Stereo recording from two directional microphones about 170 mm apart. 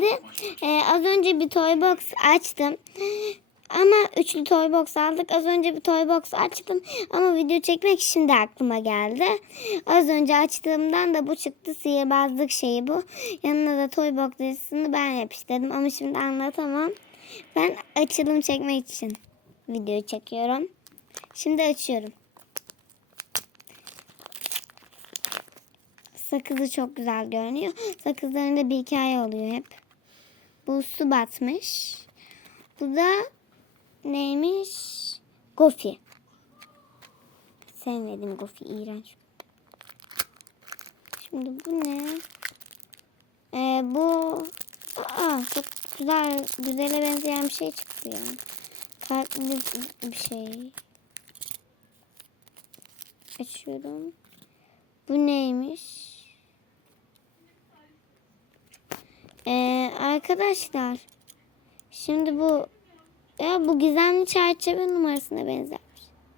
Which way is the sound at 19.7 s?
40° left (ahead or behind).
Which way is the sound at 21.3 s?
45° left (ahead or behind).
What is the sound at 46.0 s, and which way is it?
A child's voice, 35° left (ahead or behind).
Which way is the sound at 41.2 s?
40° left (ahead or behind).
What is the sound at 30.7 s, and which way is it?
Speech, 45° left (ahead or behind).